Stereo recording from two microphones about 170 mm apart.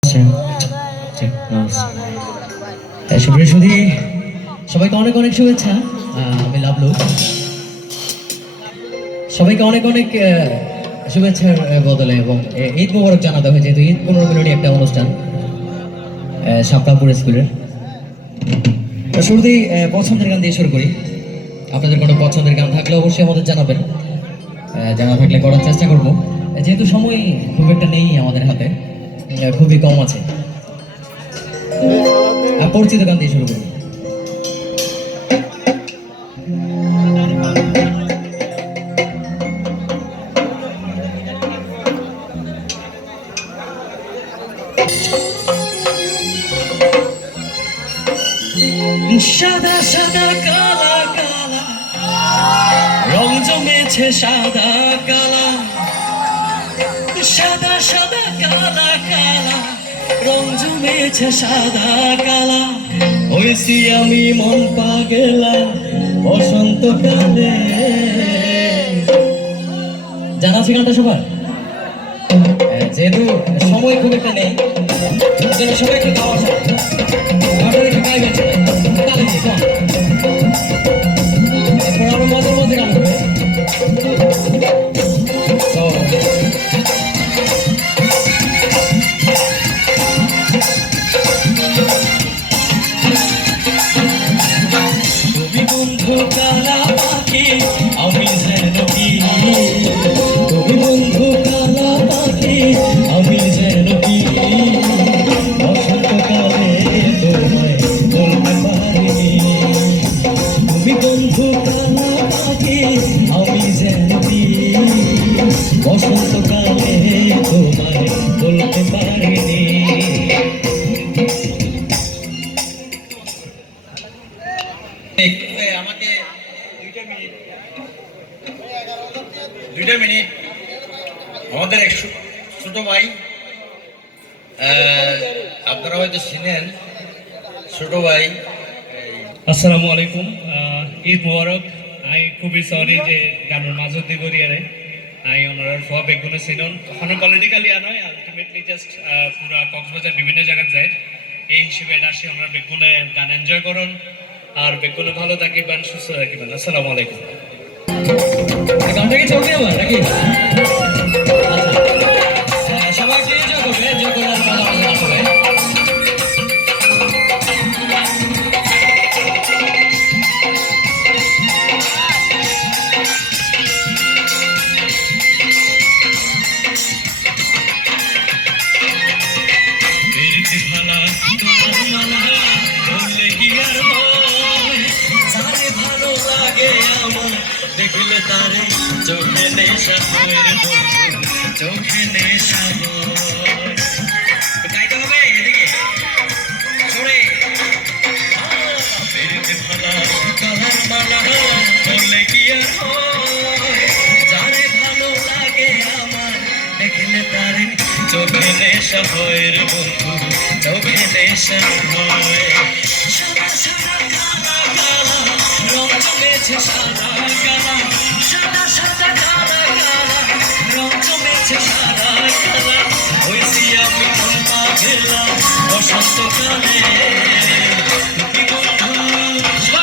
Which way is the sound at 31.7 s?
45° left (ahead or behind).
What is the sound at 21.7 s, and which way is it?
A man's voice, 90° right.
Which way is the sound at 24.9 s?
65° left (ahead or behind).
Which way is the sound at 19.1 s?
70° right (ahead or behind).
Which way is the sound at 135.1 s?
25° left (ahead or behind).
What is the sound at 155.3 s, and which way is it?
A man's voice, 30° left (ahead or behind).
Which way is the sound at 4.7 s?
45° left (ahead or behind).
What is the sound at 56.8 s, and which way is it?
Music, 55° left (ahead or behind).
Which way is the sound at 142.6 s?
30° left (ahead or behind).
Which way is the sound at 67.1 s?
40° left (ahead or behind).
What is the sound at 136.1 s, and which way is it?
A man's voice, 35° left (ahead or behind).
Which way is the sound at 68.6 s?
5° left (ahead or behind).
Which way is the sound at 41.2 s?
20° left (ahead or behind).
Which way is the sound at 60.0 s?
60° left (ahead or behind).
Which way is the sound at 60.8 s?
55° left (ahead or behind).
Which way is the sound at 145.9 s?
30° left (ahead or behind).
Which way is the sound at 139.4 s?
30° left (ahead or behind).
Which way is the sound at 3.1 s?
40° left (ahead or behind).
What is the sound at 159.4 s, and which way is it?
A man's voice, 35° left (ahead or behind).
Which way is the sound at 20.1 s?
50° right (ahead or behind).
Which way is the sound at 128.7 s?
40° right (ahead or behind).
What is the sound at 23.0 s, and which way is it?
A man's voice, 80° right.